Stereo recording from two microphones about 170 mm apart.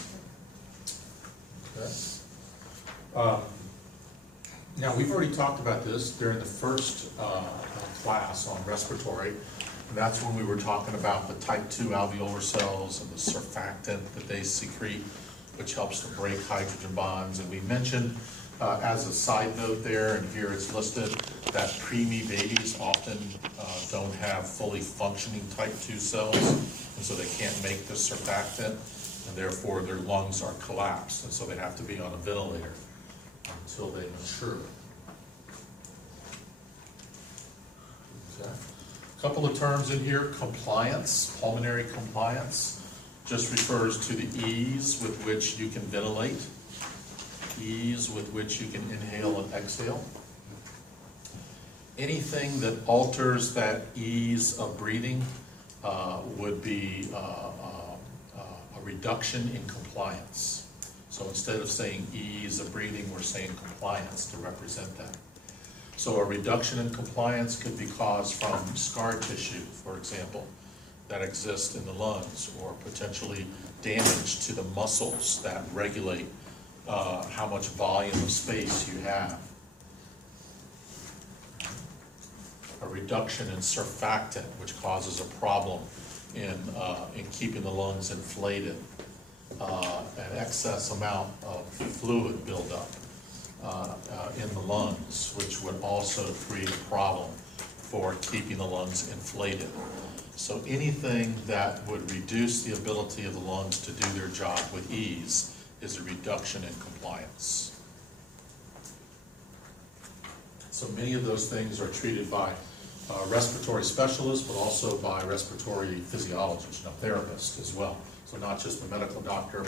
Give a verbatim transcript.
Okay. Um, now, we've already talked about this during the first uh, class on respiratory. And that's when we were talking about the type two alveolar cells and the surfactant that they secrete, which helps to break hydrogen bonds. And we mentioned, uh, as a side note there, and here it's listed, that preemie babies often uh, don't have fully functioning type two cells, and so they can't make the surfactant, and therefore their lungs are collapsed, and so they have to be on a ventilator until they mature. Okay. A couple of terms in here. Compliance, pulmonary compliance, just refers to the ease with which you can ventilate, ease with which you can inhale and exhale. Anything that alters that ease of breathing uh, would be uh, uh, uh, a reduction in compliance. So instead of saying ease of breathing, we're saying compliance to represent that. So a reduction in compliance could be caused from scar tissue, for example, that exists in the lungs, or potentially damage to the muscles that regulate uh, how much volume of space you have. A reduction in surfactant, which causes a problem in, uh, in keeping the lungs inflated. Uh, an excess amount of fluid buildup uh, uh, in the lungs, which would also create a problem for keeping the lungs inflated. So anything that would reduce the ability of the lungs to do their job with ease is a reduction in compliance. So many of those things are treated by uh, respiratory specialists, but also by respiratory physiologists and therapists as well. So not just the medical doctor,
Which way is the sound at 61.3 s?
10° left (ahead or behind).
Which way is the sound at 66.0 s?
10° left (ahead or behind).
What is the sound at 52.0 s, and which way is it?
Speech, 10° left (ahead or behind).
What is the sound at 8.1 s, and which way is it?
Speech, 20° left (ahead or behind).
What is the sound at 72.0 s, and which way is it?
Speech, centre (ahead or behind).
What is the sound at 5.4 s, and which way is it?
Speech, 25° left (ahead or behind).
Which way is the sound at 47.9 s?
10° left (ahead or behind).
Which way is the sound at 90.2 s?
Centre (ahead or behind).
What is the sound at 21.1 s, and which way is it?
Speech, 40° right (ahead or behind).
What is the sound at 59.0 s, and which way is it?
Speech, 10° left (ahead or behind).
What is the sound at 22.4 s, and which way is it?
Speech, 50° right (ahead or behind).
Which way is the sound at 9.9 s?
15° left (ahead or behind).